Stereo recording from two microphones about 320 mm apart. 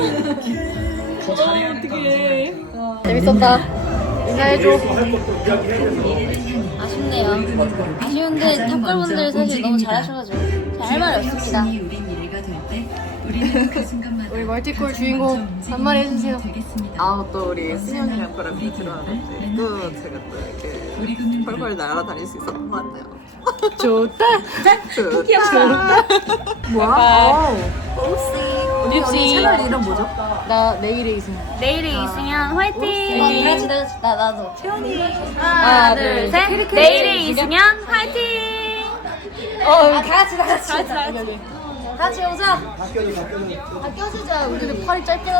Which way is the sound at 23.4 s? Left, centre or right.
Centre.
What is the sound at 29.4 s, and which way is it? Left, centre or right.
Speech, centre.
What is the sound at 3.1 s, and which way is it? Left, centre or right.
A woman's voice, centre.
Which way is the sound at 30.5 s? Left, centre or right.
Centre.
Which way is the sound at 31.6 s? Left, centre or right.
Centre.